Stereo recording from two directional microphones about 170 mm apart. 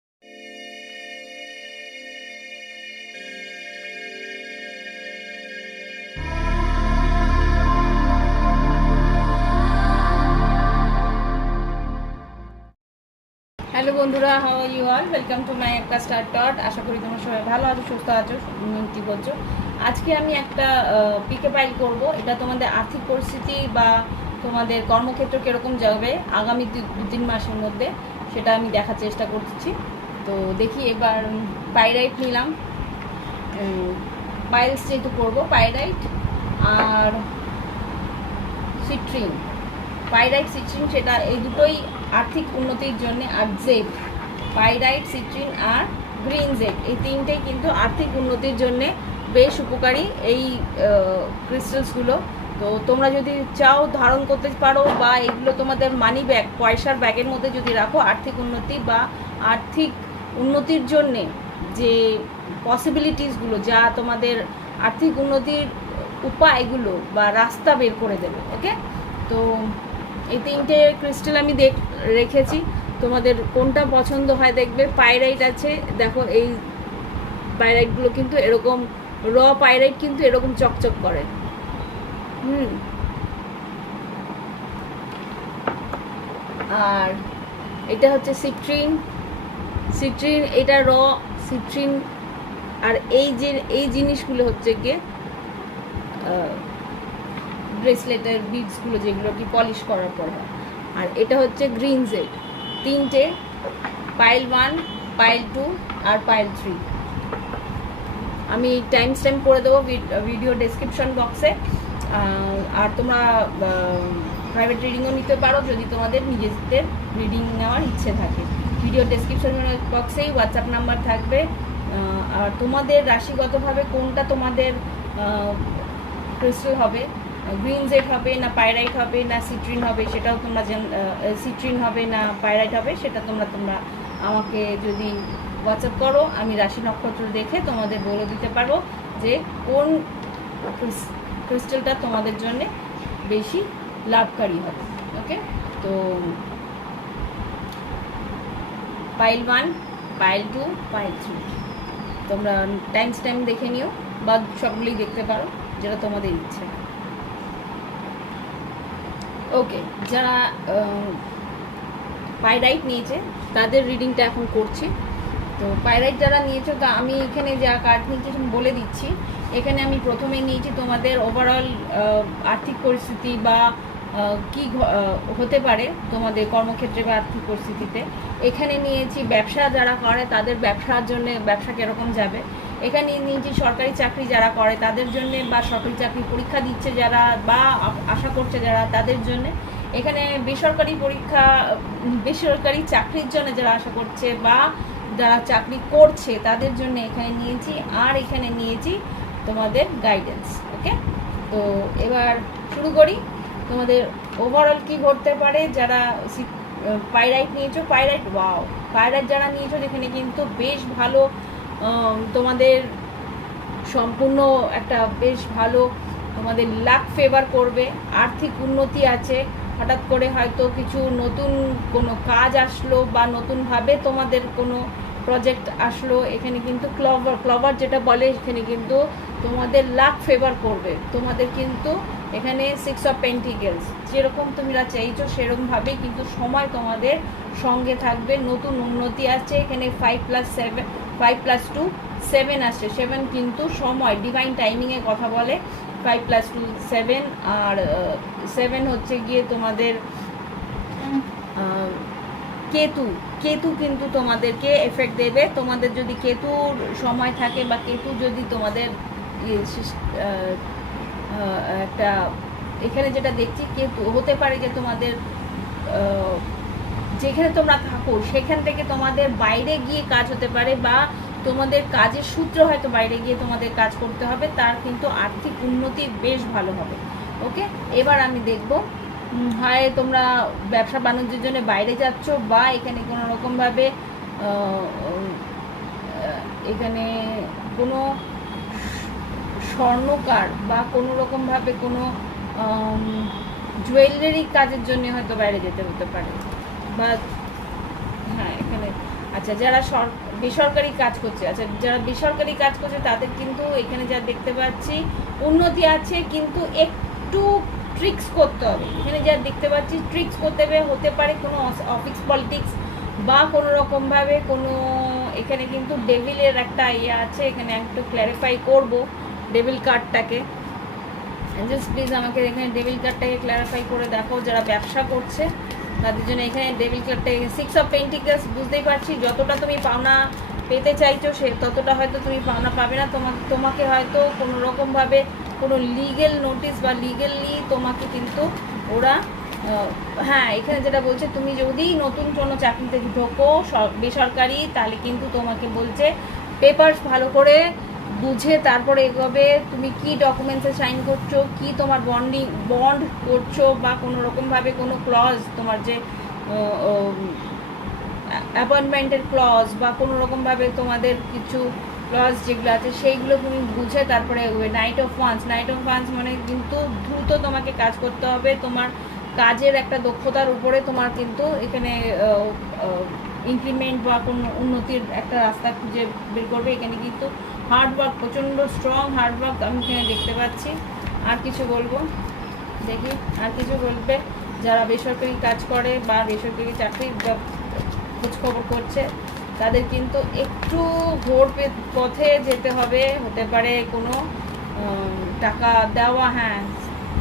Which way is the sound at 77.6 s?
70° left (ahead or behind).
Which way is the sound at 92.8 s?
75° left (ahead or behind).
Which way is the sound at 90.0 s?
70° left (ahead or behind).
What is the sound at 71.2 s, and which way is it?
A woman's voice, 65° left (ahead or behind).